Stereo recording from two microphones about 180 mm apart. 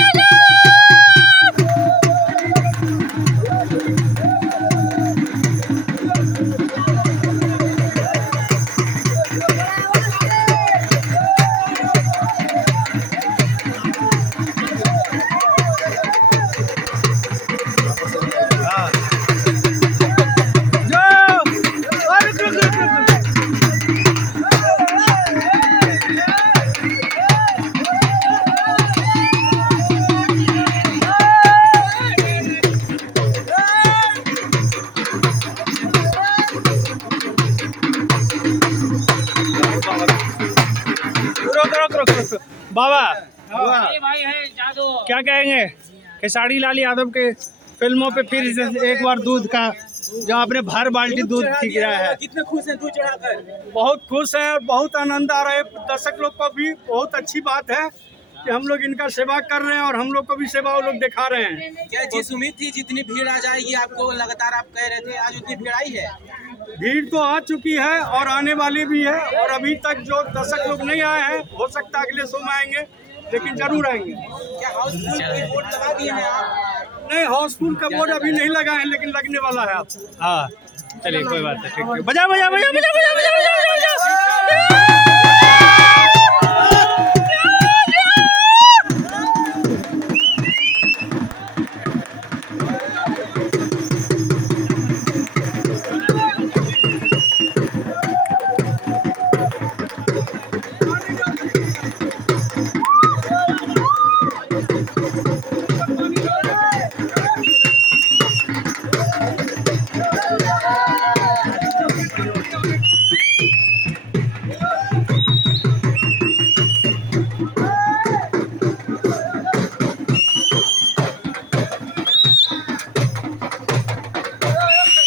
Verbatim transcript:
बाबा क्या कहेंगे खेसारी लाल यादव के फिल्मों पे फिर एक बार दूध का जो आपने भर बाल्टी दूध ठीक रहा है, कितने खुश हैं दूध चढ़ाकर? बहुत खुश हैं और बहुत आनंद आ रहा है। दर्शक लोग को भी बहुत अच्छी बात है कि हम लोग इनका सेवा कर रहे हैं और हम लोग को भी सेवा वो लोग दिखा रहे हैं। क्या जिस उम्मीद थी जितनी भीड़ आ जाएगी आपको लगातार आप कह रहे थे, आज उतनी भीड़ आई है? भीड़ तो आ चुकी है और आने वाली भी है, और अभी तक जो दर्शक लोग नहीं आए हैं हो सकता है अगले शो में आएंगे, लेकिन जरूर आएंगे। क्या हाउसफुल के बोर्ड लगा दिए हैं आप? नहीं, हाउसफुल का बोर्ड अभी नहीं लगा है, लेकिन लगने वाला है। आप हाँ चलिए कोई बात नहीं, ठीक है। बजा बजा बजा बजा बजा बजा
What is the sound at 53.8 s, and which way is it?
A man's voice, 5° right (ahead or behind).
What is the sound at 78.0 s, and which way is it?
A man's voice, 10° left (ahead or behind).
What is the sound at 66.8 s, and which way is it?
A man's voice, 5° right (ahead or behind).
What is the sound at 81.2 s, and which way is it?
A man's voice, 10° right (ahead or behind).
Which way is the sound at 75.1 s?
75° left (ahead or behind).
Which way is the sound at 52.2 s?
75° left (ahead or behind).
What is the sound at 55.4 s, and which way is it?
A man's voice, 5° right (ahead or behind).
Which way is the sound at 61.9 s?
65° left (ahead or behind).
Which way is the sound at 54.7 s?
10° left (ahead or behind).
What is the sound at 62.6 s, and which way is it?
A man's voice, 75° left (ahead or behind).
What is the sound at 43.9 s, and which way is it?
A man's voice, 60° right (ahead or behind).